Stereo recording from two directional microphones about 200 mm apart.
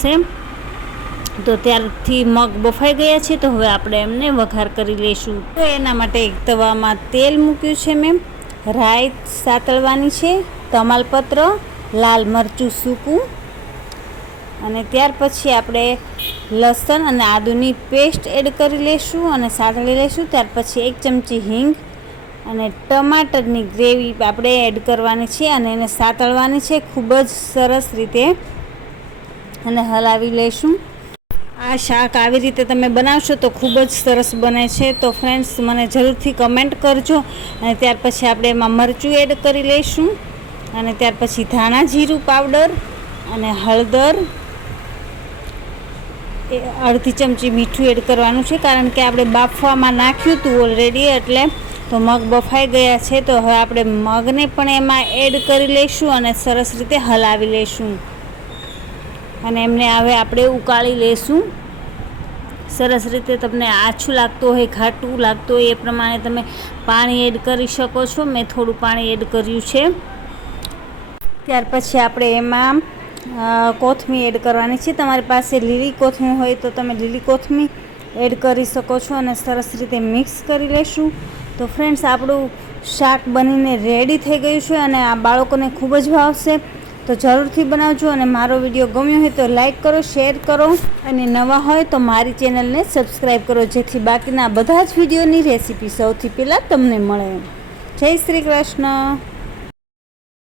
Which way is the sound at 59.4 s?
30° right (ahead or behind).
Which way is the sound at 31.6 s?
35° right (ahead or behind).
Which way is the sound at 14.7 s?
25° right (ahead or behind).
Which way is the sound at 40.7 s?
35° right (ahead or behind).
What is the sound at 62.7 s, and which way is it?
A woman's voice, 30° right (ahead or behind).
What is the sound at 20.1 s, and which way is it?
Speech, 20° right (ahead or behind).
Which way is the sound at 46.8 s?
30° right (ahead or behind).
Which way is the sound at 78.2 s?
20° right (ahead or behind).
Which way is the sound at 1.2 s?
35° right (ahead or behind).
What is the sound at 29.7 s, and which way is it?
Speech, 20° right (ahead or behind).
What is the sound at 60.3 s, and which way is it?
A woman's voice, 25° right (ahead or behind).